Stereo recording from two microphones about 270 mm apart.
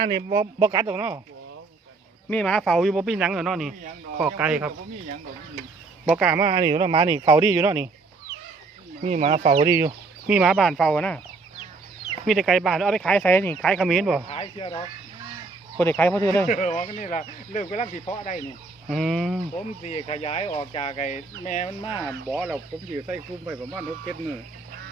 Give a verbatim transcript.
อันนี้บ่บ่กัดตรงเนาะมีหมาเฝ้าอยู่บ่มีหยังอยู่เนาะนี่ขอไก่ครับบ่กล้ามาอันนี้เนาะหมานี่เฝ้าดีอยู่เนาะนี่มีหมาเฝ้าดีอยู่มีหมาบ้านเฝ้านะมีแต่ไก่บ้านเอาไปขายใส่นี่ขายขมิ้นบ่ขายเชื่อหรอกคนได้ขายเพราะเธอเลยเออว่าก็นี่ละเริ่มกำลังสิเพาะได้นี่ผมสีขยายออกจากไก่แม่มันมาบ่อแล้วผมอยู่ใส่คุ้มไปประมาณหกเจ็ดมื้อ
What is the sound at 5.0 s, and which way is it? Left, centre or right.
Speech, right.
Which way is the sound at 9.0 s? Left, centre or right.
Right.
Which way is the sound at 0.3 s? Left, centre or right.
Centre.